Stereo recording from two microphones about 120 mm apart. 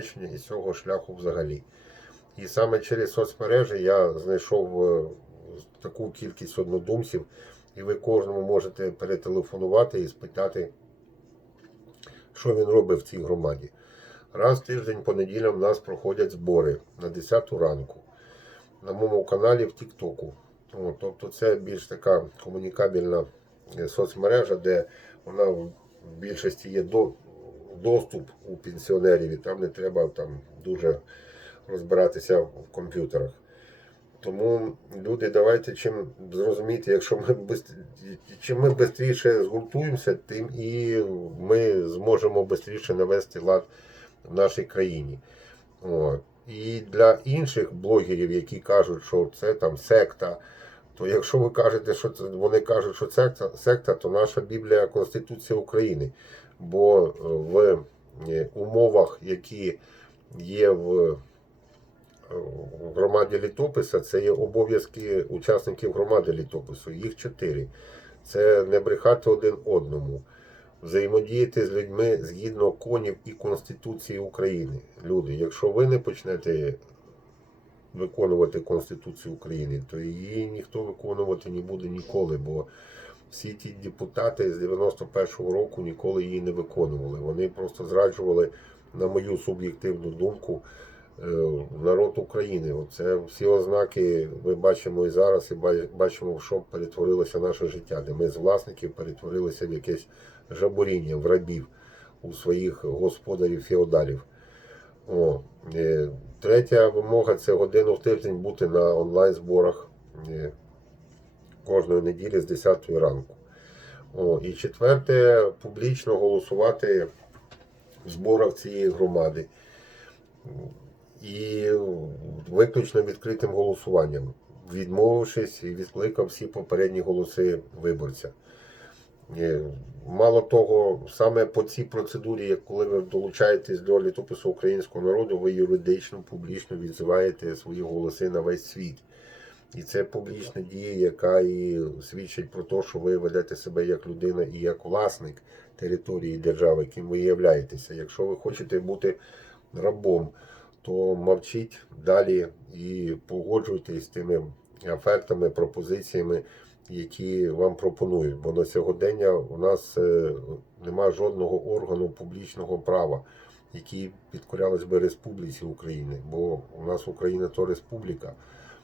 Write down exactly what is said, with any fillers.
із цього шляху взагалі. І саме через соцмережі я знайшов таку кількість однодумців, і ви кожному можете перетелефонувати і спитати, що він робить в цій громаді. Раз в тиждень по неділям у нас проходять збори на десяту ранку на моєму каналі в Тіктоку. Тобто це більш така комунікабельна соцмережа, де вона в більшості є до, доступ у пенсіонерів, і там не треба там дуже розбиратися в комп'ютерах. Тому, люди, давайте чим зрозуміти, якщо ми чим ми швидше згуртуємося, тим і ми зможемо швидше навести лад в нашій країні. От. І для інших блогерів, які кажуть, що це там секта, то якщо ви кажете, що це, вони кажуть, що це секта, то наша Біблія – Конституція України. Бо в умовах, які є в громаді літописа, це є обов'язки учасників громади літопису. Їх чотири. Це не брехати один одному. Взаємодіяти з людьми згідно конів і Конституції України. Люди, якщо ви не почнете виконувати Конституцію України, то її ніхто виконувати не буде ніколи, бо всі ті депутати з дев'яносто першого року ніколи її не виконували. Вони просто зраджували, на мою суб'єктивну думку, народ України. Це всі ознаки ми бачимо і зараз, і бачимо, в що перетворилося наше життя, де ми з власників перетворилися в якесь жабуріння, в рабів, у своїх господарів-феодалів. О, третя вимога – це годину в тиждень бути на онлайн-зборах кожної неділі з десятої ранку. О, і четверте – публічно голосувати в зборах цієї громади. І виключно відкритим голосуванням, відмовившись і відкликав всі попередні голоси виборця. Мало того, саме по цій процедурі, коли ви долучаєтесь до літопису українського народу, ви юридично, публічно відзиваєте свої голоси на весь світ. І це публічна дія, яка і свідчить про те, що ви ведете себе як людина і як власник території держави, яким ви являєтеся. Якщо ви хочете бути рабом, то мовчіть далі і погоджуйтесь з тими офертами, пропозиціями, які вам пропонують. Бо на сьогодення у нас немає жодного органу публічного права, який підкорялись би Республіці України. Бо у нас Україна то республіка,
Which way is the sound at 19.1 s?
10° right (ahead or behind).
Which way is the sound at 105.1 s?
5° right (ahead or behind).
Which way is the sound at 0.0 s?
5° right (ahead or behind).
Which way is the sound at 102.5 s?
10° right (ahead or behind).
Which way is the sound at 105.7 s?
10° right (ahead or behind).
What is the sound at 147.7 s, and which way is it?
Speech, 10° right (ahead or behind).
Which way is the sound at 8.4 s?
10° right (ahead or behind).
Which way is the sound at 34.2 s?
10° right (ahead or behind).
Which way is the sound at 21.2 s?
10° right (ahead or behind).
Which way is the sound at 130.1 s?
10° right (ahead or behind).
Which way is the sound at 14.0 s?
10° right (ahead or behind).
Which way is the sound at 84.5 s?
15° right (ahead or behind).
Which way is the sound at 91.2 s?
10° right (ahead or behind).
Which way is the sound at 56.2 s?
10° right (ahead or behind).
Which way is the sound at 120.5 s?
Centre (ahead or behind).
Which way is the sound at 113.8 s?
5° right (ahead or behind).